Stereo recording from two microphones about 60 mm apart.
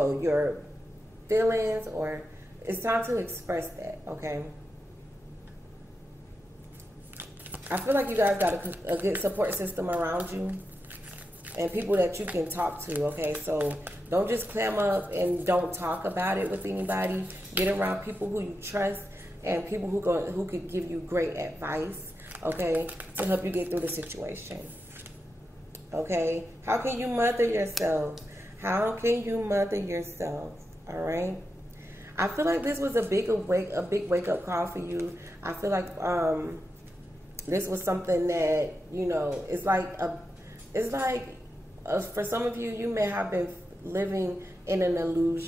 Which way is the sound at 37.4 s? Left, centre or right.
Right.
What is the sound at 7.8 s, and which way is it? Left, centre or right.
Speech, right.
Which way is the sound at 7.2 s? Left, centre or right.
Right.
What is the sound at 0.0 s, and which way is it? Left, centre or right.
Speech, right.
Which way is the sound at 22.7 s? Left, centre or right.
Right.